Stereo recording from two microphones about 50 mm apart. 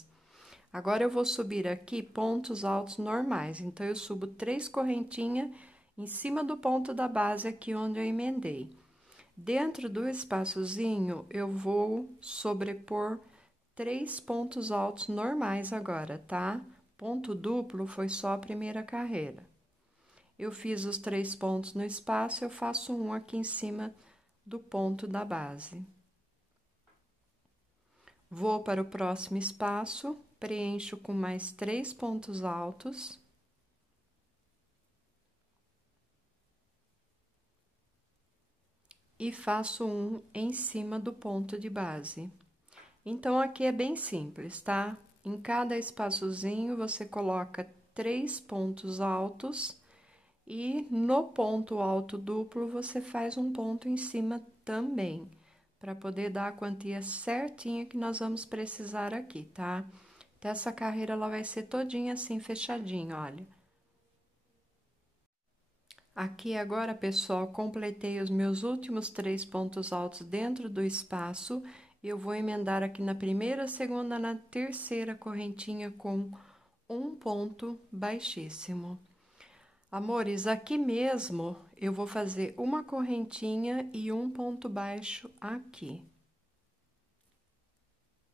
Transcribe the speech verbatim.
Agora, eu vou subir aqui pontos altos normais. Então, eu subo três correntinhas em cima do ponto da base aqui onde eu emendei. Dentro do espaçozinho, eu vou sobrepor três pontos altos normais agora, tá? Ponto duplo foi só a primeira carreira. Eu fiz os três pontos no espaço, eu faço um aqui em cima do ponto da base. Vou para o próximo espaço, preencho com mais três pontos altos. E faço um em cima do ponto de base. Então, aqui é bem simples, tá? Em cada espaçozinho, você coloca três pontos altos e no ponto alto duplo, você faz um ponto em cima também, para poder dar a quantia certinha que nós vamos precisar aqui, tá? Então, essa carreira, ela vai ser todinha assim, fechadinha, olha. Aqui agora, pessoal, completei os meus últimos três pontos altos dentro do espaço. Eu vou emendar aqui na primeira, segunda, na terceira correntinha com um ponto baixíssimo. Amores, aqui mesmo, eu vou fazer uma correntinha e um ponto baixo aqui.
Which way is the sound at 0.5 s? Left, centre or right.
Centre.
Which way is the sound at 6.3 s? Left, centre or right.
Right.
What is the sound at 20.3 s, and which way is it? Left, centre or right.
Speech, right.